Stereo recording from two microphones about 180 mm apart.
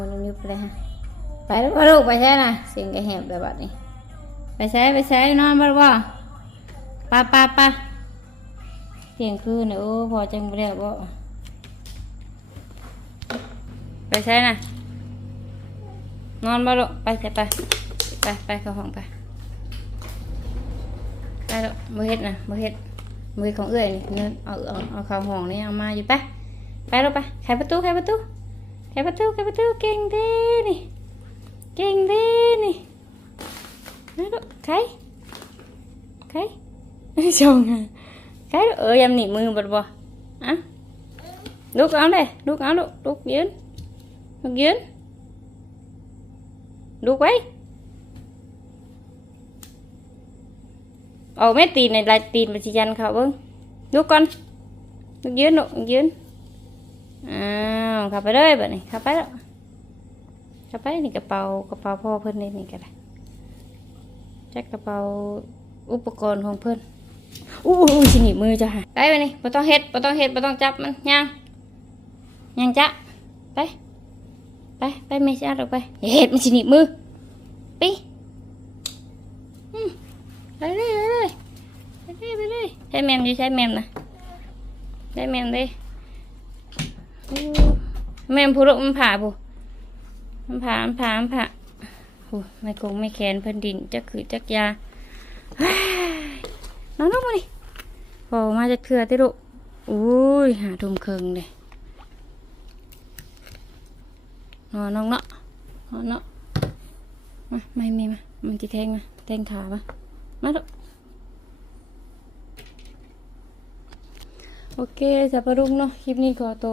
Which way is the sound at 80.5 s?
5° right (ahead or behind).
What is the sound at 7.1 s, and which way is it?
Music, 50° left (ahead or behind).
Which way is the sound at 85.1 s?
5° left (ahead or behind).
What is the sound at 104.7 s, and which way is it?
Speech, 5° left (ahead or behind).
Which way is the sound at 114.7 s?
35° left (ahead or behind).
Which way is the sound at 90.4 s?
5° left (ahead or behind).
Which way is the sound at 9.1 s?
30° left (ahead or behind).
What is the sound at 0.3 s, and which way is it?
A woman's voice, 15° left (ahead or behind).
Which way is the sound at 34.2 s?
10° left (ahead or behind).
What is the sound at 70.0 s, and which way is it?
A woman's voice, centre (ahead or behind).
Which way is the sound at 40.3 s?
5° left (ahead or behind).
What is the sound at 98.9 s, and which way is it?
A woman's voice, 10° left (ahead or behind).